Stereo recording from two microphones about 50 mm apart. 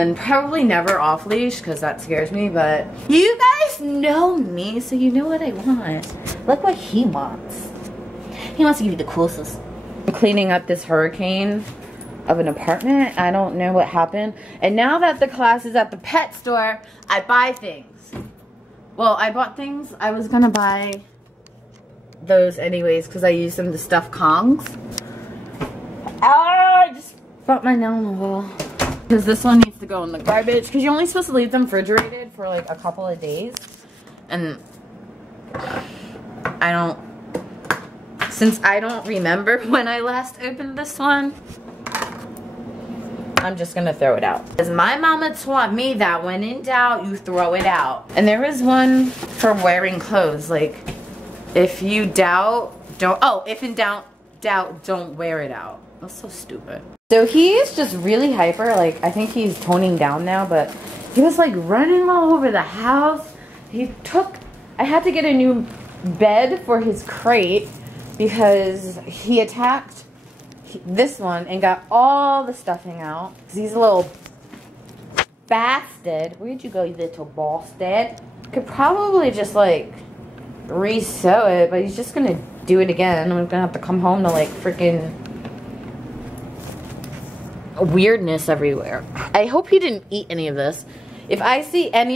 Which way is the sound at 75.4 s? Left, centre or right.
Right.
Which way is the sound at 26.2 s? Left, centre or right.
Left.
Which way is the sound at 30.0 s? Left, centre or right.
Right.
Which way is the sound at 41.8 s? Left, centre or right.
Right.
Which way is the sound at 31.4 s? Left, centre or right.
Right.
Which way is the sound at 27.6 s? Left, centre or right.
Left.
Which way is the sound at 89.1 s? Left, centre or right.
Right.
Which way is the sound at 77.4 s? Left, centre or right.
Right.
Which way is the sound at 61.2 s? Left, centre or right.
Right.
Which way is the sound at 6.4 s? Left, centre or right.
Centre.